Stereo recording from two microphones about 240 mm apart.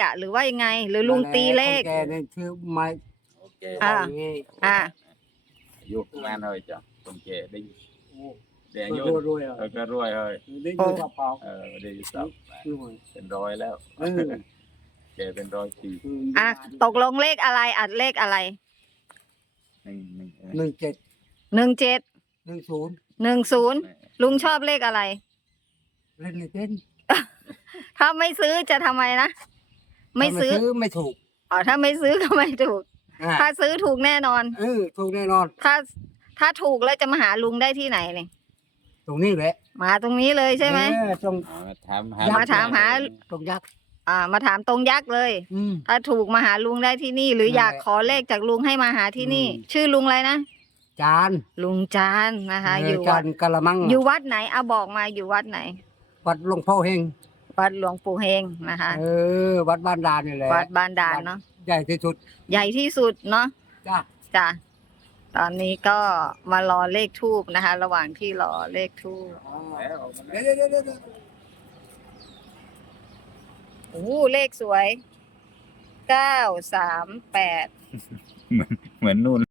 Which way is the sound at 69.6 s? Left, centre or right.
Left.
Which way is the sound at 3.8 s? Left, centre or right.
Centre.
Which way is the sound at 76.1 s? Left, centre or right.
Centre.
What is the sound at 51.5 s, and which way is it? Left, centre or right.
Speech, right.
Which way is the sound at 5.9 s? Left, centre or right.
Centre.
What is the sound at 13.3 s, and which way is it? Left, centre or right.
Speech, centre.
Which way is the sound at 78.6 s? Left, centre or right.
Centre.